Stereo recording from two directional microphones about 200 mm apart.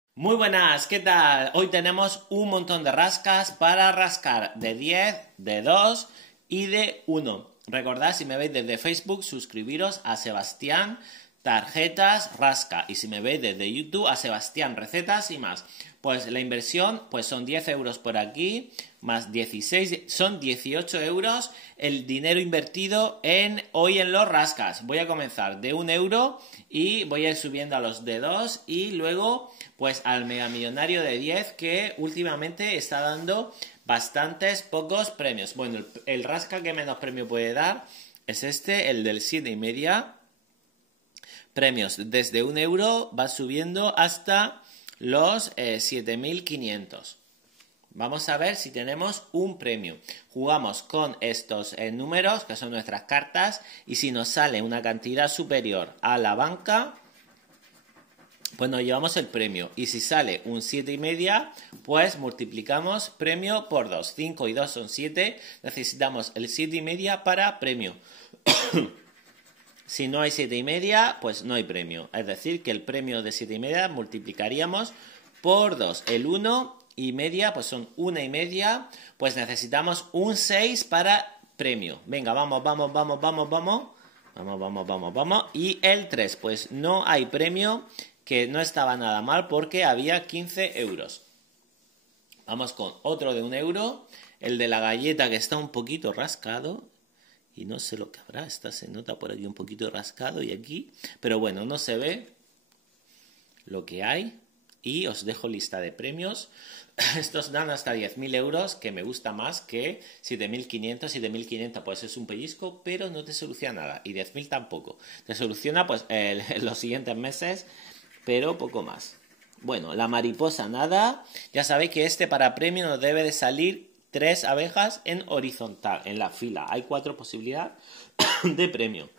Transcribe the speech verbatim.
Muy buenas, ¿qué tal? Hoy tenemos un montón de rascas para rascar de diez, de dos y de uno. Recordad, si me veis desde Facebook, suscribiros a Sebastián Tarjetas Rasca. Y si me veis desde YouTube, a Sebastián Recetas y más. Pues la inversión pues son diez euros por aquí, más dieciséis, son dieciocho euros el dinero invertido en hoy en los rascas. Voy a comenzar de un euro y voy a ir subiendo a los de dos y luego pues al mega millonario de diez, que últimamente está dando bastantes pocos premios. Bueno, el, el rasca que menos premio puede dar es este, el del siete y media. Premios desde un euro va subiendo hasta los eh, siete mil quinientos. Vamos a ver si tenemos un premio. Jugamos con estos eh, números, que son nuestras cartas, y si nos sale una cantidad superior a la banca, pues nos llevamos el premio. Y si sale un siete y media, pues multiplicamos premio por dos. cinco y dos son siete. Necesitamos el siete y media para premio. Si no hay siete y media, pues no hay premio. Es decir, que el premio de siete y media multiplicaríamos por dos. El uno y media, pues son una y media. Pues necesitamos un seis para premio. Venga, vamos, vamos, vamos, vamos, vamos. Vamos, vamos, vamos, vamos. Y el tres, pues no hay premio, que no estaba nada mal porque había quince euros. Vamos con otro de un euro. El de la galleta, que está un poquito rascado. Y no sé lo que habrá, esta se nota por aquí un poquito rascado y aquí. Pero bueno, no se ve lo que hay. Y os dejo lista de premios. Estos dan hasta diez mil euros, que me gusta más que siete mil quinientos. siete mil quinientos pues es un pellizco, pero no te soluciona nada. Y diez mil tampoco. Te soluciona pues eh, los siguientes meses, pero poco más. Bueno, la mariposa nada. Ya sabéis que este para premio nos debe de salir tres abejas en horizontal, en la fila. Hay cuatro posibilidades de premio.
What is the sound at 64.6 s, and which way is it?
Speech, 40° right (ahead or behind).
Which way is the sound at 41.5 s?
45° right (ahead or behind).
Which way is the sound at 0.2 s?
45° right (ahead or behind).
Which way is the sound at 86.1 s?
45° right (ahead or behind).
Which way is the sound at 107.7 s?
45° right (ahead or behind).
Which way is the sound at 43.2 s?
40° right (ahead or behind).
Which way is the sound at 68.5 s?
35° right (ahead or behind).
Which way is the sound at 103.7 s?
45° right (ahead or behind).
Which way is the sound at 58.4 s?
45° right (ahead or behind).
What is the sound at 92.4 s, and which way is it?
Speech, 45° right (ahead or behind).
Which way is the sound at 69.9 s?
40° right (ahead or behind).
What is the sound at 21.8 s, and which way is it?
Speech, 45° right (ahead or behind).